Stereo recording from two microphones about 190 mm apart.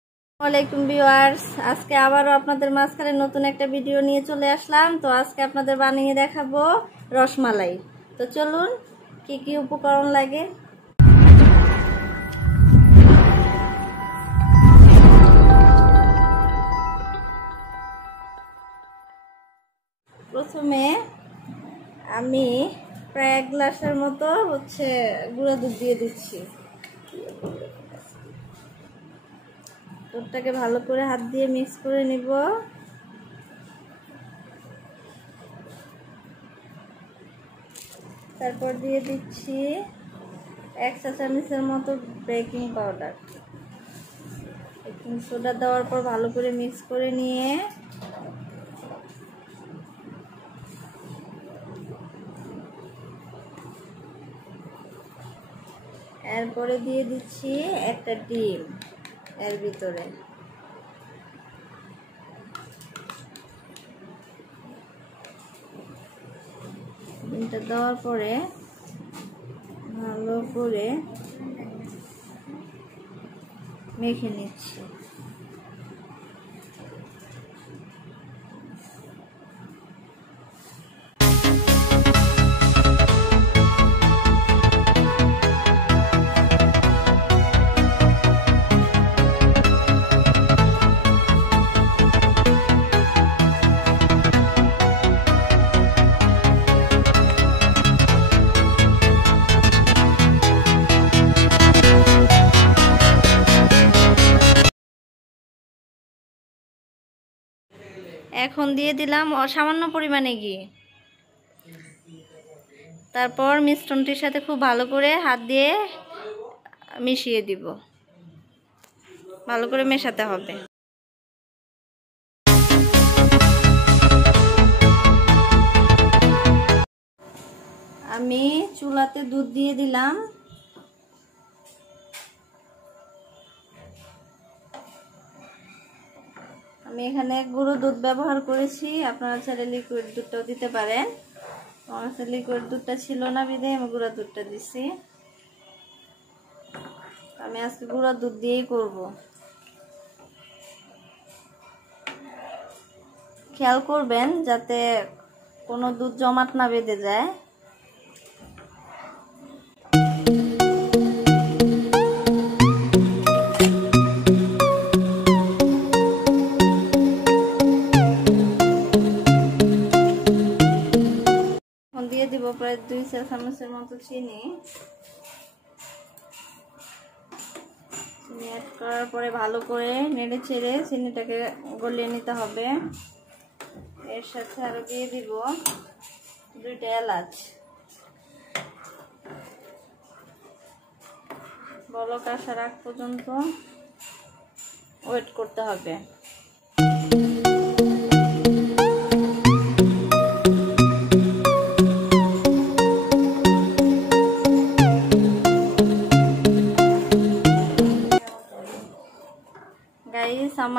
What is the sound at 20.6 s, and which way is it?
A woman's voice, 20° left (ahead or behind).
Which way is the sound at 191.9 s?
10° right (ahead or behind).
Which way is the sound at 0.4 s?
5° left (ahead or behind).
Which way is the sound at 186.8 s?
10° right (ahead or behind).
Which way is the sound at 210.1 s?
5° right (ahead or behind).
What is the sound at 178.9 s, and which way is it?
Speech, 15° right (ahead or behind).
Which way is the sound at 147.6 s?
20° right (ahead or behind).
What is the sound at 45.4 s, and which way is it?
A woman's voice, 10° left (ahead or behind).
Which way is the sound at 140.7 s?
25° right (ahead or behind).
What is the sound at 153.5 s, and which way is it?
Speech, 15° right (ahead or behind).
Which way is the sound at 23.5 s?
10° left (ahead or behind).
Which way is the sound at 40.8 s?
10° left (ahead or behind).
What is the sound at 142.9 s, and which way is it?
Speech, 20° right (ahead or behind).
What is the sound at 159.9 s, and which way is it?
Music, centre (ahead or behind).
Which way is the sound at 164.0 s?
Centre (ahead or behind).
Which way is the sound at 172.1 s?
20° right (ahead or behind).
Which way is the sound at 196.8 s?
Centre (ahead or behind).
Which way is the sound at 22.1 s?
10° left (ahead or behind).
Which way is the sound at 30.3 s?
10° left (ahead or behind).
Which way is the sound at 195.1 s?
10° right (ahead or behind).